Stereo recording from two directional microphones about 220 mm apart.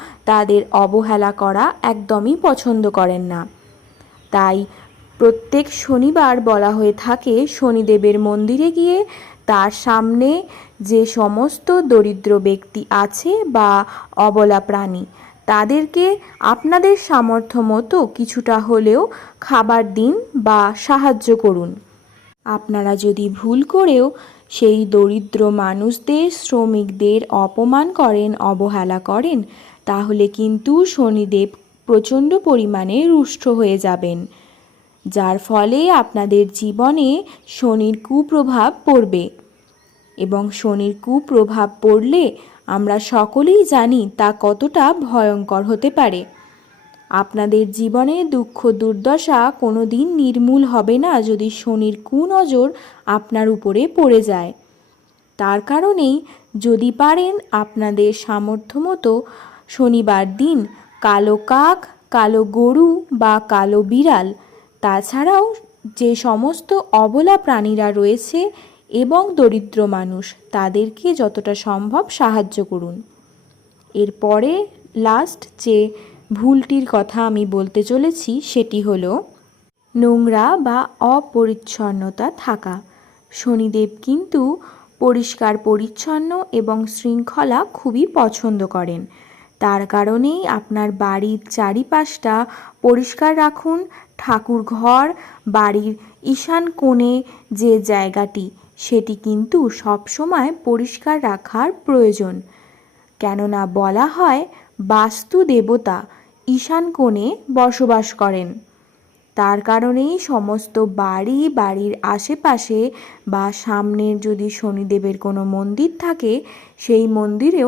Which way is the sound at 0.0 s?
20° left (ahead or behind).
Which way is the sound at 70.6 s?
25° left (ahead or behind).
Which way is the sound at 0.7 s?
20° left (ahead or behind).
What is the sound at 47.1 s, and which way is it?
Speech, 25° left (ahead or behind).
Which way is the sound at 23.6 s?
25° left (ahead or behind).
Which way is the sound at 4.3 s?
15° left (ahead or behind).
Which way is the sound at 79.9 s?
20° left (ahead or behind).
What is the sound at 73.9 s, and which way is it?
A woman's voice, 20° left (ahead or behind).